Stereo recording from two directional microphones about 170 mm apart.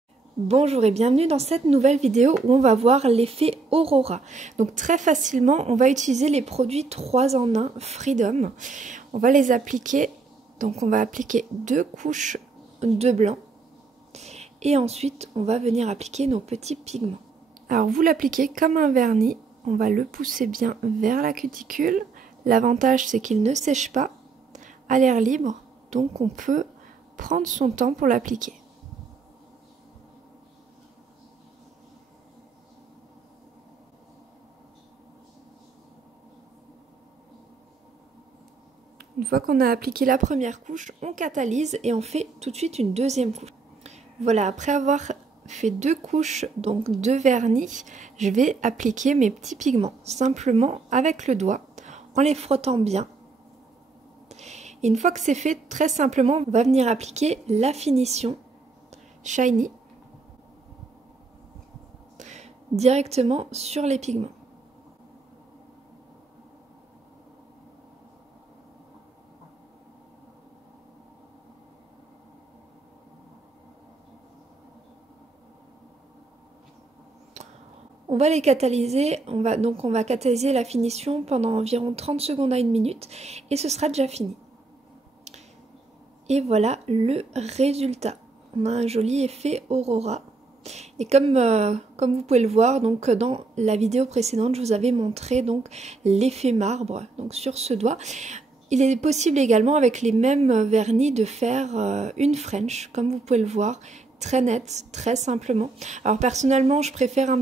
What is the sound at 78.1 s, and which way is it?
A woman's voice, 40° right (ahead or behind).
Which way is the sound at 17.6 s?
55° right (ahead or behind).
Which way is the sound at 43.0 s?
40° right (ahead or behind).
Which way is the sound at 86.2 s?
40° right (ahead or behind).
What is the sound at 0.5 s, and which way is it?
Speech, 35° right (ahead or behind).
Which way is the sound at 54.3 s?
40° right (ahead or behind).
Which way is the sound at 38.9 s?
60° right (ahead or behind).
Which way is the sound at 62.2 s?
40° right (ahead or behind).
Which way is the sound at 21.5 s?
55° right (ahead or behind).